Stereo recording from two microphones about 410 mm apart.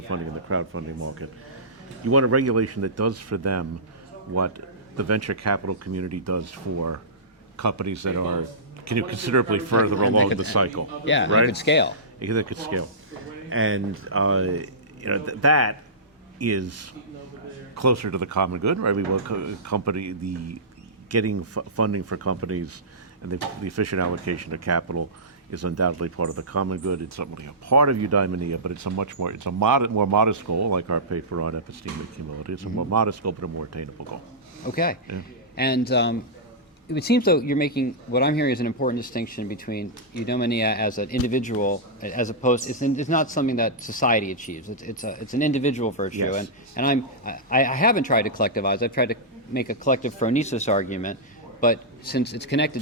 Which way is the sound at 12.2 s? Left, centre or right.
Right.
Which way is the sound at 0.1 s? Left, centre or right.
Right.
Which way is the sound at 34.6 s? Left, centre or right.
Left.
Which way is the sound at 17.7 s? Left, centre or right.
Right.